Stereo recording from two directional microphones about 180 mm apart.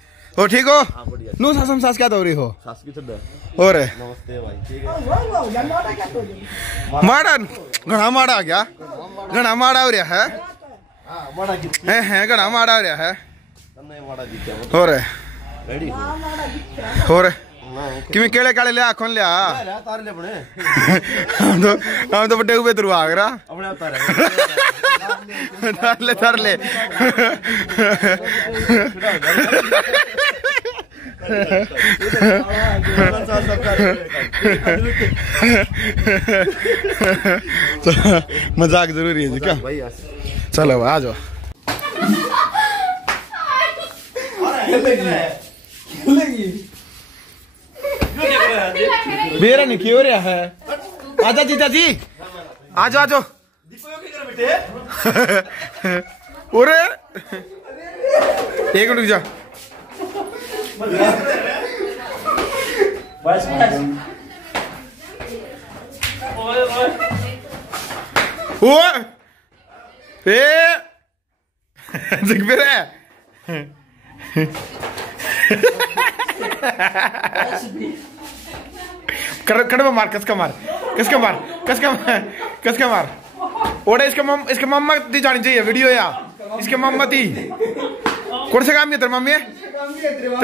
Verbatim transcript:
हो ठीक हो? नो सासम सास क्या दौरी हो? सास की चड्डा हो रे। नमस्ते भाई। ठीक है। माड़ा घना माड़ा आ गया, घना माड़ा हो रहा है। हां माड़ा है है घना माड़ा हो रहा है। तन्ने माड़ा जीत्या हो रे। रेडी हो रे। किवें केले काले ले आखों ले आ ले तार ले बने। हम तो हम तो बड़े हुए तुरवा गरा अपने उतार तार ले तार ले। मजाक जरूरी है क्या? चलो आ जाओ। मेरा नहीं क्यों रहा है? आजा जीजा जी आ जाओ आ जाओ। अरे एक मिनट जा। बस ओ ए देख मेरे कर कर मार कसका मार कसका मार कसका मार कसका मार। ओड़े इसके मम इसके मम्मा दी जानी चाहिए वीडियो या इसके मम्मा दी कौन से काम किया तेरे मम्मी?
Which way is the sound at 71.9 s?
5° left (ahead or behind).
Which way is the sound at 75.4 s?
10° left (ahead or behind).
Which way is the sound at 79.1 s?
10° left (ahead or behind).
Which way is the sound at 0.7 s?
30° left (ahead or behind).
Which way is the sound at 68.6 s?
Centre (ahead or behind).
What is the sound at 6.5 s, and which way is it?
Speech, 10° left (ahead or behind).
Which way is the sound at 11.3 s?
15° left (ahead or behind).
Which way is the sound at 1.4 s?
65° left (ahead or behind).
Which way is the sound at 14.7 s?
10° left (ahead or behind).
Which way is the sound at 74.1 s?
5° left (ahead or behind).